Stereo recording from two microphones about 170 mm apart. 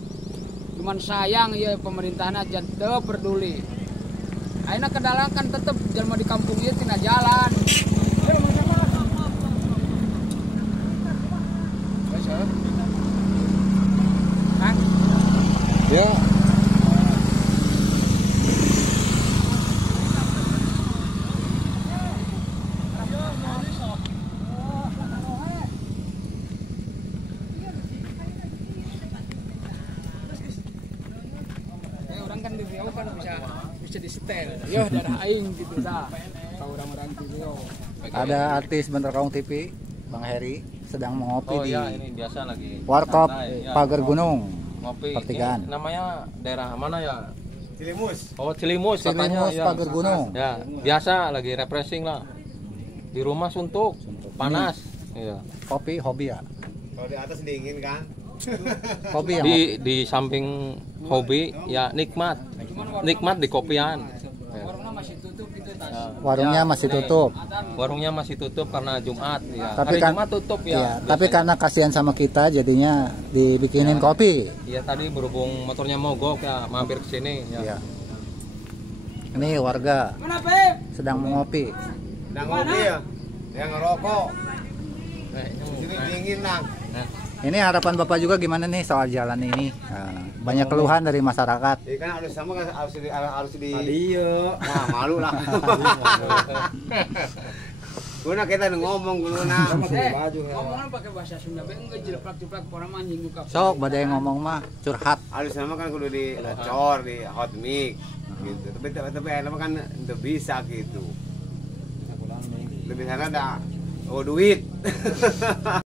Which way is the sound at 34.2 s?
55° right (ahead or behind).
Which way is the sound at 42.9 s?
15° right (ahead or behind).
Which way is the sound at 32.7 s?
70° right (ahead or behind).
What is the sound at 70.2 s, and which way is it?
A man's voice, 10° left (ahead or behind).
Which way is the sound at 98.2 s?
Centre (ahead or behind).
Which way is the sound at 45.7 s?
10° left (ahead or behind).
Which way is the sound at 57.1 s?
60° right (ahead or behind).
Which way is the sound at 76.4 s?
10° left (ahead or behind).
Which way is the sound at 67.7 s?
Centre (ahead or behind).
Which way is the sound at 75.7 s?
30° left (ahead or behind).